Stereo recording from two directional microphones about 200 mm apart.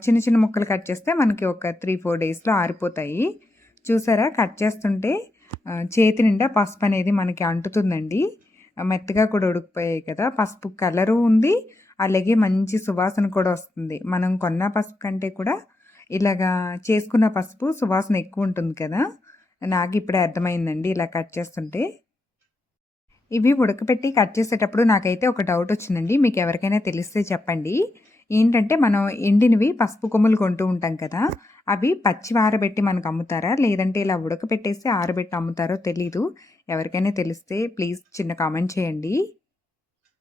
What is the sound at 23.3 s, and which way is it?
Speech, 15° left (ahead or behind).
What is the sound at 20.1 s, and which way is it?
Speech, 15° left (ahead or behind).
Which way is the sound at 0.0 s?
10° left (ahead or behind).